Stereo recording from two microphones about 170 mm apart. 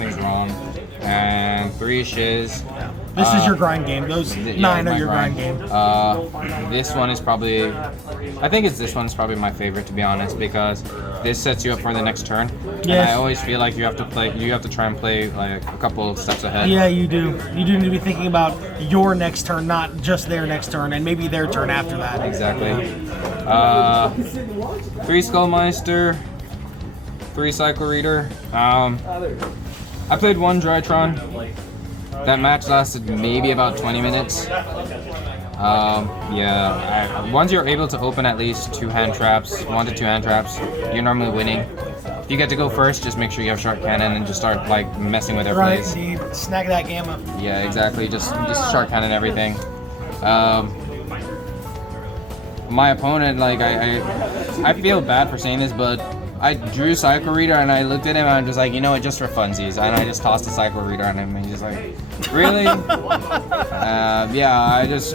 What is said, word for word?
Things wrong. And three shiz. This uh, is your grind game. Those th- yeah, nine are your grind, grind game. Uh, this one is probably, I think it's this one's probably my favorite, to be honest, because this sets you up for the next turn. Yes. And I always feel like you have to play, you have to try and play like a couple of steps ahead. Yeah, you do. You do need to be thinking about your next turn, not just their next turn, and maybe their turn after that. Exactly. Uh, three Skullmeister, three Cycle Reader. Um, I played one Drytron. That match lasted maybe about twenty minutes. Um, yeah, I, once you're able to open at least two hand traps, one to two hand traps, you're normally winning. If you get to go first, just make sure you have Shark Cannon and just start like messing with everything. Right, indeed. Snag that gamma. Yeah, exactly. Just just Shark Cannon everything. Um, my opponent, like I, I, I feel bad for saying this, but I drew Cycle Reader and I looked at him and I'm just like, you know what, just for funsies. And I just tossed a Cycle Reader on him and he's just like, really? uh, yeah, I just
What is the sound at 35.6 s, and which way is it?
Speech, 35° left (ahead or behind).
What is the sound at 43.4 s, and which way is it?
Speech, 40° left (ahead or behind).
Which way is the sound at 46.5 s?
Centre (ahead or behind).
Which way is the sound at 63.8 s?
35° left (ahead or behind).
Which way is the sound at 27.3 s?
35° left (ahead or behind).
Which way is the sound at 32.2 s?
35° left (ahead or behind).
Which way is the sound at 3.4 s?
10° right (ahead or behind).